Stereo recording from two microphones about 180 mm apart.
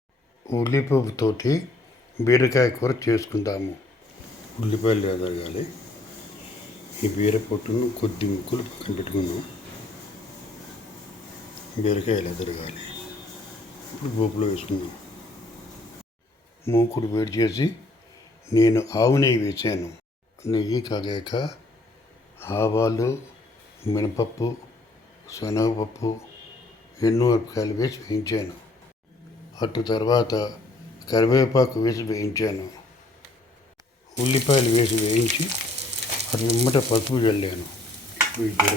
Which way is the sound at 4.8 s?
30° left (ahead or behind).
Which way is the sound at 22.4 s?
15° left (ahead or behind).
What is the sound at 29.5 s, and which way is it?
Speech, 20° left (ahead or behind).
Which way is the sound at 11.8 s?
35° left (ahead or behind).